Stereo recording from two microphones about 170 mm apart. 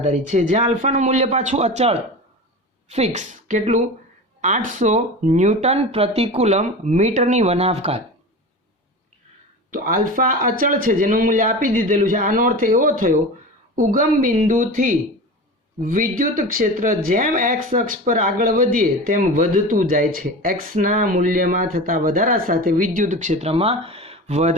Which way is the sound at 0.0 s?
45° right (ahead or behind).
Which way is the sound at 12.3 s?
55° right (ahead or behind).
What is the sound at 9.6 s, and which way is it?
Speech, 55° right (ahead or behind).